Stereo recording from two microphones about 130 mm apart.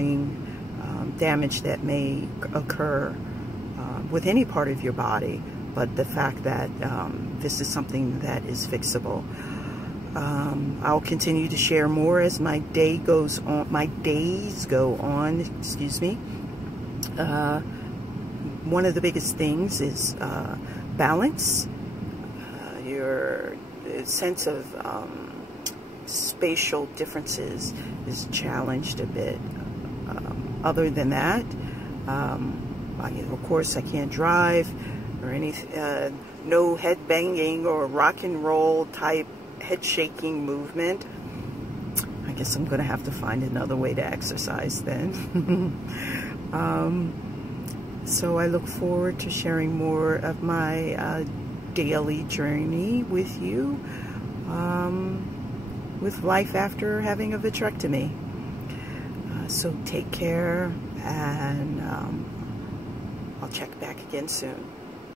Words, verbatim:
um, damage that may occur uh, with any part of your body, but the fact that um, this is something that is fixable. Um, I'll continue to share more as my day goes on, my days go on, excuse me. Uh, one of the biggest things is uh, balance, uh, your sense of um, spatial differences is challenged a bit. Um, other than that, um, I, of course I can't drive or any, uh, no head banging or rock and roll type head shaking movement. I guess I'm gonna have to find another way to exercise then. um, so I look forward to sharing more of my uh, daily journey with you um, with life after having a vitrectomy. Uh, so take care, and um, I'll check back again soon.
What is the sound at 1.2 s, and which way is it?
Speech, 20° right (ahead or behind).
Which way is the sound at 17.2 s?
20° right (ahead or behind).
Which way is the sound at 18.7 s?
25° right (ahead or behind).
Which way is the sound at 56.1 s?
20° right (ahead or behind).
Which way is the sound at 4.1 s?
20° right (ahead or behind).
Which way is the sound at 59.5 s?
20° right (ahead or behind).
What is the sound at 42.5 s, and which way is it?
Speech, 25° right (ahead or behind).